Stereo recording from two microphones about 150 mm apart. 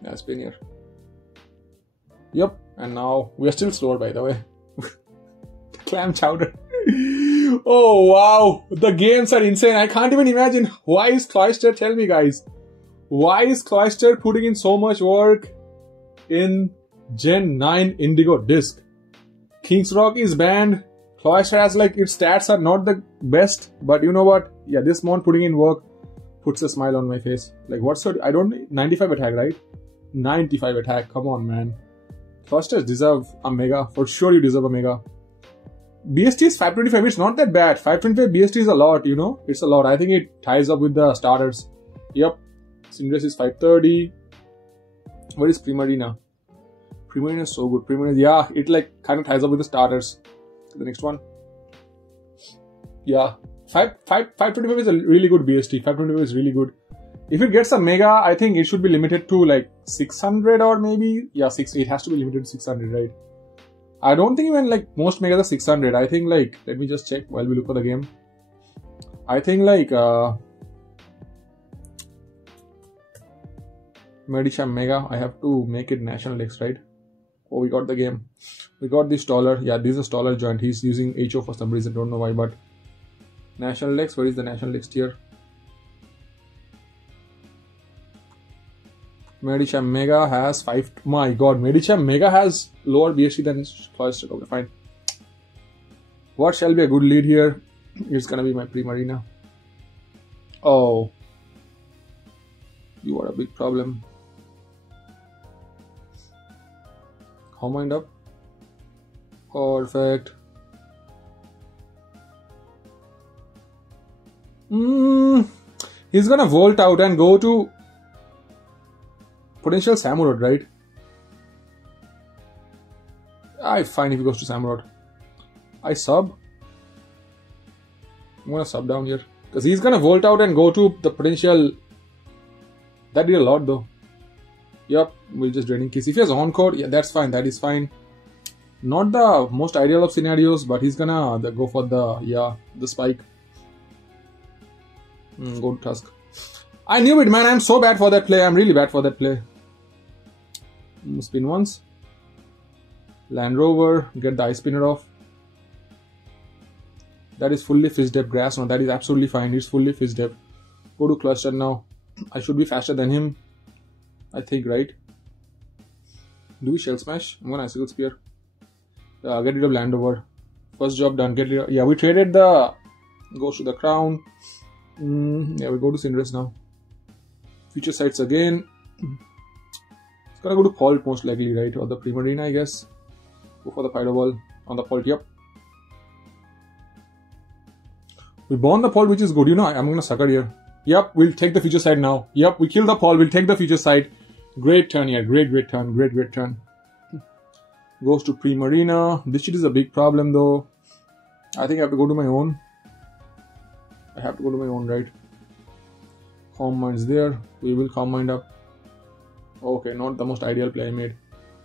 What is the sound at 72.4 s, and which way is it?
Music, centre (ahead or behind).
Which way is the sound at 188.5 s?
20° left (ahead or behind).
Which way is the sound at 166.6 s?
25° left (ahead or behind).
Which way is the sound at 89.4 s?
20° left (ahead or behind).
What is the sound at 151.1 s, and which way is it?
Speech, 25° left (ahead or behind).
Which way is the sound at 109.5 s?
25° left (ahead or behind).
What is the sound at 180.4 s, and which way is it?
Speech, 20° left (ahead or behind).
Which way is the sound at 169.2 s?
25° left (ahead or behind).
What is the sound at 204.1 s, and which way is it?
Speech, 25° left (ahead or behind).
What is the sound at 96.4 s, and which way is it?
Speech, 20° left (ahead or behind).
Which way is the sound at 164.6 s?
20° left (ahead or behind).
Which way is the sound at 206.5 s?
20° left (ahead or behind).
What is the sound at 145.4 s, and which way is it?
Speech, 25° left (ahead or behind).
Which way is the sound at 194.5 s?
35° left (ahead or behind).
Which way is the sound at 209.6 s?
25° left (ahead or behind).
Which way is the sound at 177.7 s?
25° left (ahead or behind).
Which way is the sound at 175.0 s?
20° left (ahead or behind).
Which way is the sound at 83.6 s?
20° left (ahead or behind).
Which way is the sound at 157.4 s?
25° left (ahead or behind).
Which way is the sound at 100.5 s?
25° left (ahead or behind).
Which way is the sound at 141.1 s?
25° left (ahead or behind).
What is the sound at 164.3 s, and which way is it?
Speech, 20° left (ahead or behind).